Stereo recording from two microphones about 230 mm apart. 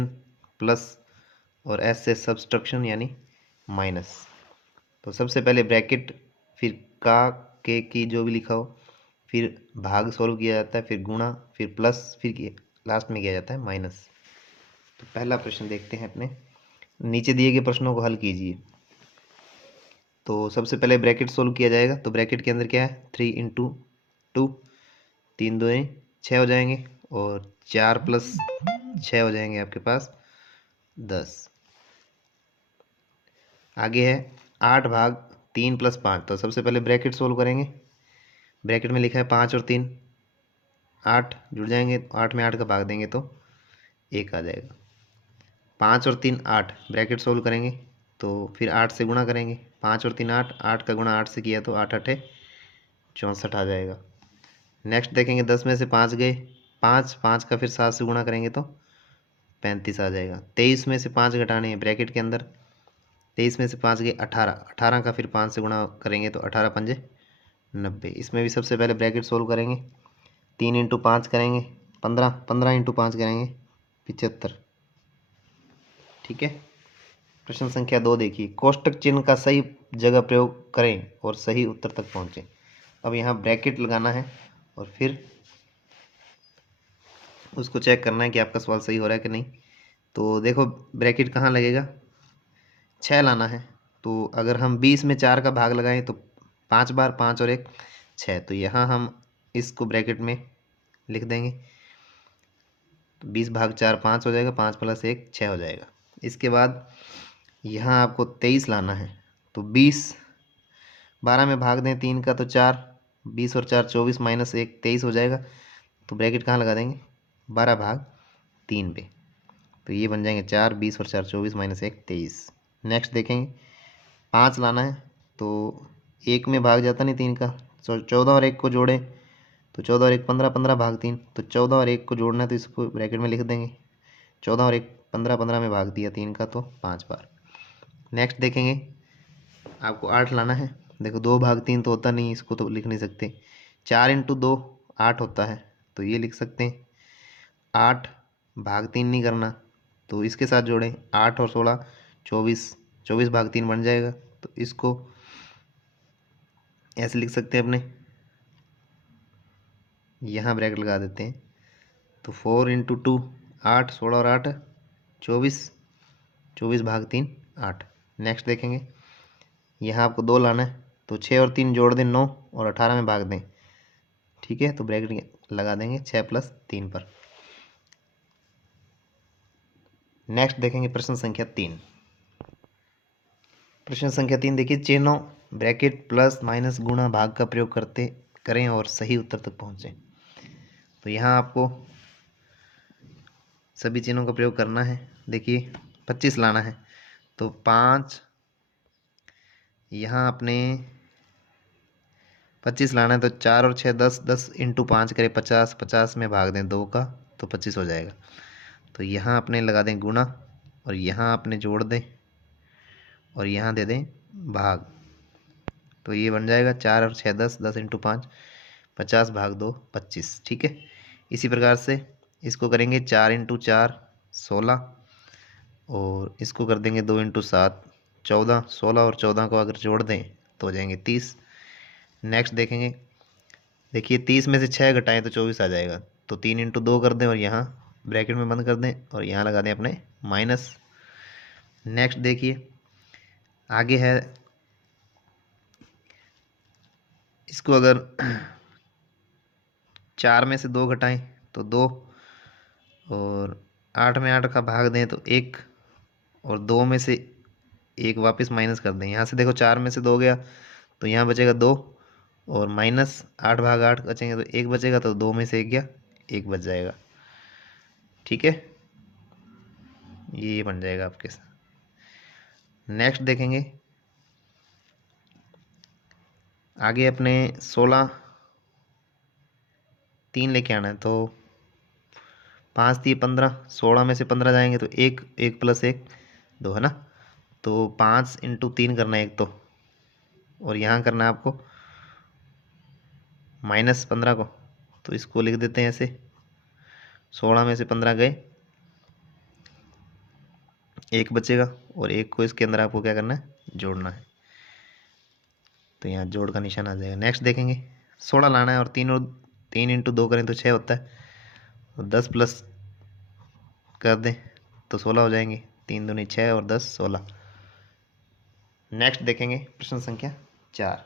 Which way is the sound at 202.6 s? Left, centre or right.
Left.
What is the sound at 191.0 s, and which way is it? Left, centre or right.
Speech, left.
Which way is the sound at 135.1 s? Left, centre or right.
Left.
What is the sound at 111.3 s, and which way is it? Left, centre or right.
Speech, left.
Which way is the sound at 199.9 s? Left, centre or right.
Left.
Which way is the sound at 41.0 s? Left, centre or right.
Left.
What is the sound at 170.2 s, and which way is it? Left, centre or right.
Speech, left.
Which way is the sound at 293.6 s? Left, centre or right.
Left.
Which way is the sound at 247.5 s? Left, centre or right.
Left.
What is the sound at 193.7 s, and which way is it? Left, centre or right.
Speech, left.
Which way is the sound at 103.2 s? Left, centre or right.
Left.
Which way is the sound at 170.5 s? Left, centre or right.
Left.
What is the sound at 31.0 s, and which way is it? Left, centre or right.
Speech, left.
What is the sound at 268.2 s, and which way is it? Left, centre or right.
Speech, left.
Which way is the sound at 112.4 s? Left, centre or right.
Left.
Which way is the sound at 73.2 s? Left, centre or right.
Centre.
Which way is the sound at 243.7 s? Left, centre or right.
Left.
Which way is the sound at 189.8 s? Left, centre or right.
Left.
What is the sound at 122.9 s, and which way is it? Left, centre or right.
Speech, centre.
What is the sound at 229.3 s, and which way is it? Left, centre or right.
Speech, left.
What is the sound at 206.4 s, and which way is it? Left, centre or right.
Speech, left.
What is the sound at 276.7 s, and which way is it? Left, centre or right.
Speech, left.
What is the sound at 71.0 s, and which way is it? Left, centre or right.
Speech, left.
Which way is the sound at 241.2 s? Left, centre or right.
Left.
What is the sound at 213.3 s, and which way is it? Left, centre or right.
Speech, left.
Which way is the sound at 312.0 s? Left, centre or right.
Left.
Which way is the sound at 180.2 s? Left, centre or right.
Left.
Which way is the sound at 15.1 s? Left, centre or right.
Left.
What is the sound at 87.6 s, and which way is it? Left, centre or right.
Speech, left.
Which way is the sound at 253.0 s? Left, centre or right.
Left.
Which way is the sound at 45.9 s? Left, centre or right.
Left.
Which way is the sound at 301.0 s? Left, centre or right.
Left.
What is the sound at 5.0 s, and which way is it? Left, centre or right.
Speech, left.